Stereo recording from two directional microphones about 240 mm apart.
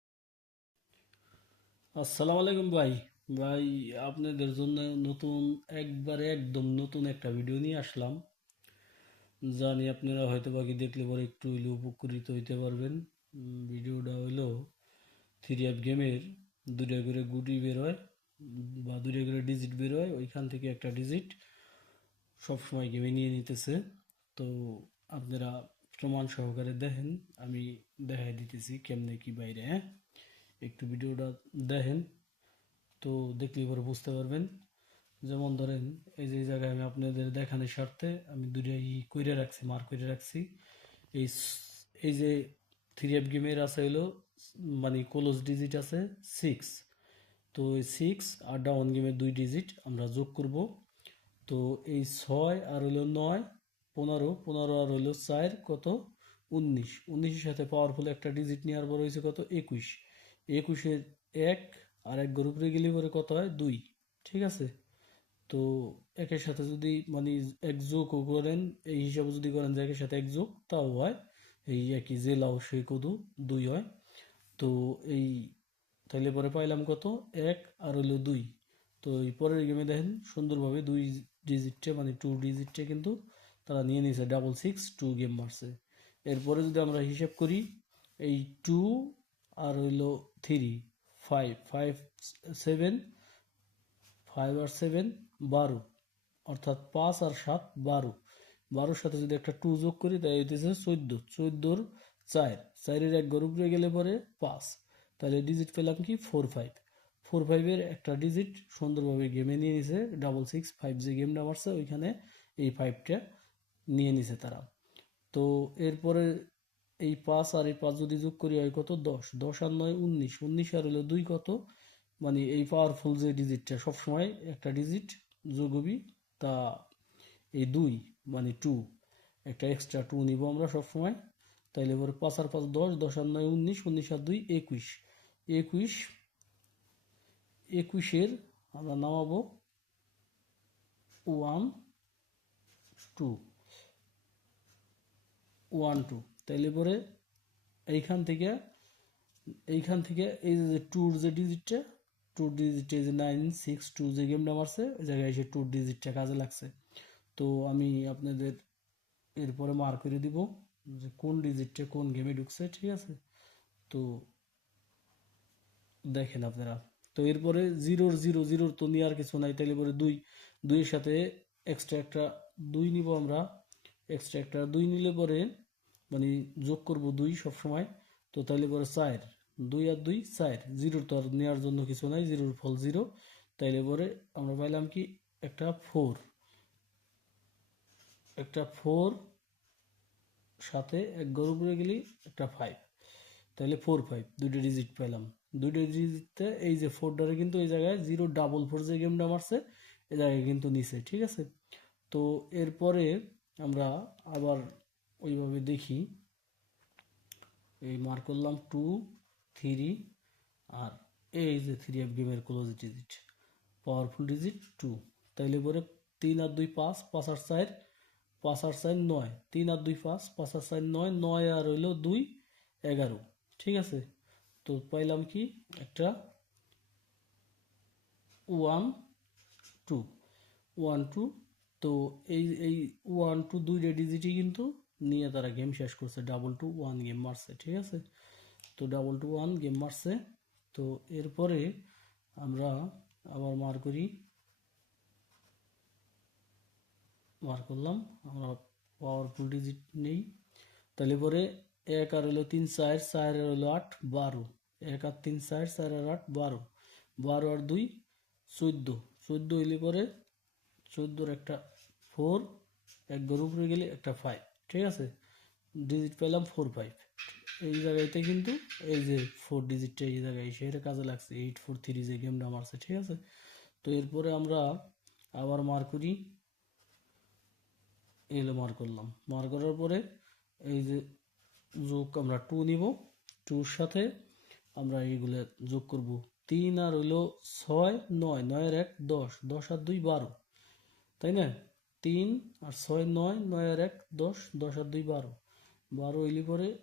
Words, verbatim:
আসসালামু আলাইকুম ভাই। ভাই, আপনাদের জন্য নতুন একবারে একদম নতুন একটা ভিডিও নিয়ে আসলাম। জানি আপনারা হয়তো বাকি দেখলে পরে একটু হইলে উপকৃত হইতে পারবেন। উম, ভিডিওটা হইলো থ্রি এফ গেমের দুটা করে গুটি বের হয় বা দুটা করে ডিজিট বের হয়, ওইখান থেকে একটা ডিজিট সবসময় গেমে নিয়ে নিতেছে। তো আপনারা প্রমাণ সহকারে দেখেন, আমি দেখাই দিতেছি কেমনে কি বাইরে। হ্যাঁ, একটু ভিডিওটা দেখেন, তো দেখলেই পরে বুঝতে পারবেন। যেমন ধরেন, এই যে জায়গায় আমি আপনাদের দেখানোর স্বার্থে আমি দুইটা ই করে রাখছি, মার্ক করে রাখছি। এই এই যে থ্রি এফ গেমের আছে হলো মানে ক্লোজ ডিজিট আছে সিক্স। তো এই সিক্স আর ডাউন গেমের দুই ডিজিট আমরা যোগ করব। তো এই ছয় আর হইলো নয় পনেরো, পনেরো আর হইলো চার কত উনিশ, উনিশের সাথে পাওয়ারফুল একটা ডিজিট নেওয়ার পর হয়েছে কত একুশ। একুশের এক আর এক গ্রুপে গেলে পরে কত হয় দুই। ঠিক আছে, তো একের সাথে যদি মানে এক যোগও করেন, এই হিসাবে যদি করেন যে একের সাথে এক যোগ, তাও হয় এই একই যে লাউ সেই কদু দুই হয়। তো এই তাইলে পরে পাইলাম কত এক আর হইলো দুই। তো এই পরের গেমে দেখেন সুন্দরভাবে দুই ডিজিটটা মানে টু ডিজিটটা কিন্তু তারা নিয়ে নিয়েছে, ডাবল সিক্স টু গেম মারছে। এরপরে যদি আমরা হিসাব করি, এই টু আর হইলো three five, five seven, five আর সেভেন বারো, অর্থাৎ পাঁচ আর সাত বারো। বারোর সাথে যদি একটা টু যোগ করি তাই হইতেছে চোদ্দ, চোদ্দোর চার, চারের এক ঘর উপরে গেলে পরে পাঁচ, তাহলে ডিজিট পেলাম কি ফোর ফাইভ। ফোর ফাইভের একটা ডিজিট সুন্দরভাবে গেমে নিয়ে নিছে, ডাবল সিক্স ফাইভ যে গেমটা মারছে ওইখানে এই ফাইভটা নিয়ে নিছে তারা। তো এরপরে এই পাঁচ আর এই পাঁচ যদি যোগ করি হয় কত দশ, দশ আর নয় উনিশ, উনিশ আর হলো দুই কত মানে এই পাওয়ারফুল যে ডিজিটটা সবসময় একটা ডিজিট যোগবি, তা এই দুই মানে টু, একটা এক্সট্রা টু নিব আমরা সবসময়। তাইলে পরে পাঁচ আর পাঁচ দশ, দশ আর নয় উনিশ, উনিশ আর দুই একুশ, একুশ, একুশের আমরা নামাবো ওয়ান টু, ওয়ান টু। তাইলে পরে এইখান থেকে এইখান থেকে এই যে টুর যে ডিজিটটা, টু ডিজিটে যে নাইন সিক্স টু যে গেমটা মারছে ওই জায়গায় এসে টুর ডিজিটটা কাজে লাগছে। তো আমি আপনাদের এরপরে মার্ক করে দিব যে কোন ডিজিটটা কোন গেমে ঢুকছে। ঠিক আছে, তো দেখেন আপনারা। তো এরপরে জিরোর জিরো, জিরোর তো নেওয়ার কিছু নাই, তাইলে পরে দুই, দুইয়ের সাথে এক্সট্রা একটা দুই নিব আমরা, এক্সট্রা একটা দুই নিলে পরে মানে যোগ করব দুই সবসময়। তো তাইলে পরে চার, দুই আর দুই চার, জিরোর তো আর নেওয়ার জন্য কিছু নাই, জিরোর ফল জিরো। তাইলে পরে আমরা পাইলাম কি একটা ফোর, একটা ফোর সাথে এক ঘর উপরে গেলি একটা ফাইভ, তাহলে ফোর ফাইভ দুইটা ডিজিট পাইলাম। দুইটা ডিজিটে এই যে ফোরটারে কিন্তু এই জায়গায় জিরো ডাবল ফোর যে গেমটা মারছে এই জায়গায় কিন্তু নিচে। ঠিক আছে, তো এরপরে আমরা আবার ওইভাবে দেখি, এই মার্ক করলাম টু থ্রি আর এই যে থ্রি এফ গেমের close digit powerful digit two. তাইলে পরে তিন আর দুই পাঁচ, পাঁচ আর চার, পাঁচ আর চার নয়, তিন আর দুই পাঁচ, পাঁচ আর চার নয়, নয় আর হইলো দুই এগারো। ঠিক আছে, তো পাইলাম কি একটা ওয়ান টু, ওয়ান টু। তো এই এই ওয়ান টু দুইটা ডিজিটই কিন্তু নিয়ে তারা গেম শেষ করছে, ডাবল টু ওয়ান গেম মারছে। ঠিক আছে, তো ডাবল টু ওয়ান গেম মারছে। তো এরপরে আমরা আবার মার করি, মার করলাম আমরা পাওয়ারফুল ডিজিট নেই। তাহলে পরে এক আর হলো তিন চার, চার আর হলো আট বারো, এক আর তিন চার, চার আর আট বারো, বারো আর দুই চোদ্দ, চোদ্দ হইলে পরে চোদ্দোর একটা ফোর, এক ঘর উপরে গেলে একটা ফাইভ। ঠিক আছে, ডিজিট পেলাম ফোর ফাইভ। এই জায়গাতে কিন্তু এই যে ফোর ডিজিটটা এই জায়গায় সেটা কাজে লাগছে, এইট ফোর থ্রি যে গেমটা মারছে। ঠিক আছে, তো এরপরে আমরা আবার মার করি, এলো মার করলাম, মার করার পরে এই যে যোগ আমরা টু নিব, টুর সাথে আমরা এইগুলো যোগ করব। তিন আর হইলো ছয় নয়, নয়ের এক দশ, দশ আর দুই বারো, তাই না? তিন আর ছয় নয়, নয় আর এক দশ, দশ আর দুই বারো, বারো হইলে পরে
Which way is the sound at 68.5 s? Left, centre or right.
Left.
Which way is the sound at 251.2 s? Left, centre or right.
Left.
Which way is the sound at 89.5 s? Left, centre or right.
Left.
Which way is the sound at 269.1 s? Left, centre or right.
Left.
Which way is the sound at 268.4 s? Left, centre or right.
Left.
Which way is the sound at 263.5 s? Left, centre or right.
Left.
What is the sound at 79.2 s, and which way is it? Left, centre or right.
Speech, left.